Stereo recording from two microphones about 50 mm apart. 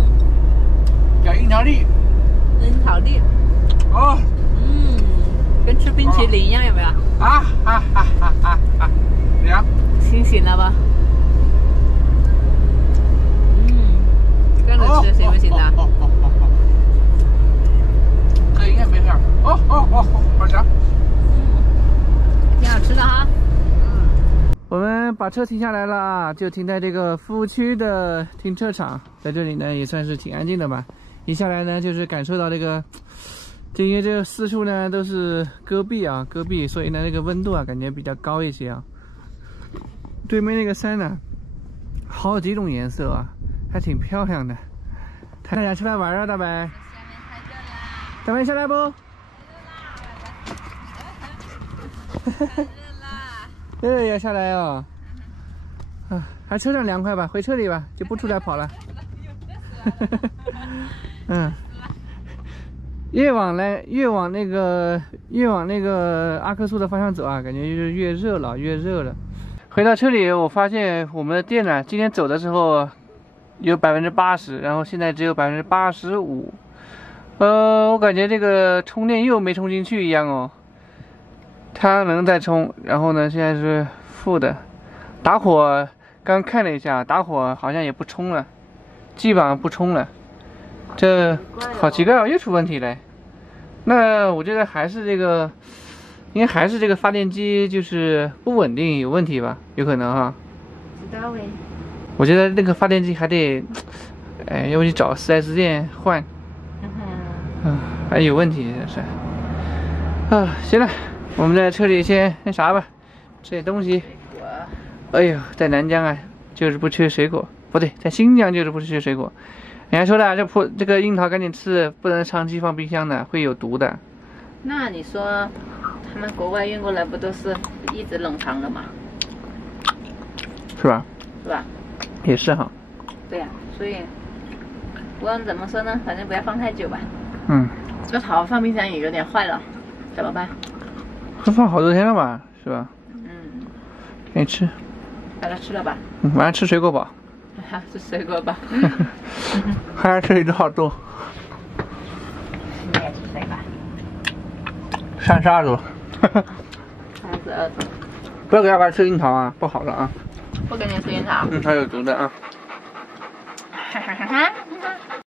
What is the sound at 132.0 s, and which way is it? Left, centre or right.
Speech, left.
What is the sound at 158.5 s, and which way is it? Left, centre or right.
Speech, centre.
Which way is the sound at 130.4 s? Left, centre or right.
Left.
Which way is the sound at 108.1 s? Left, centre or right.
Centre.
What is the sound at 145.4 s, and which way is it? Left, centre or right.
Speech, centre.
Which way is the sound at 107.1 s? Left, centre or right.
Right.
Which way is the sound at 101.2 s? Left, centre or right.
Right.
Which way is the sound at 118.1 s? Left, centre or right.
Centre.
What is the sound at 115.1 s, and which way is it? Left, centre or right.
Speech, centre.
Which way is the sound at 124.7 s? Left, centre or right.
Centre.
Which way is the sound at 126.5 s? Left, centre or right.
Left.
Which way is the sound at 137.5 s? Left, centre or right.
Left.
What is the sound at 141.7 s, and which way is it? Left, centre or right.
Speech, left.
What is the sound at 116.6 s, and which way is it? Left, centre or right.
Speech, left.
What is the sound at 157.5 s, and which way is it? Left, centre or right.
Speech, right.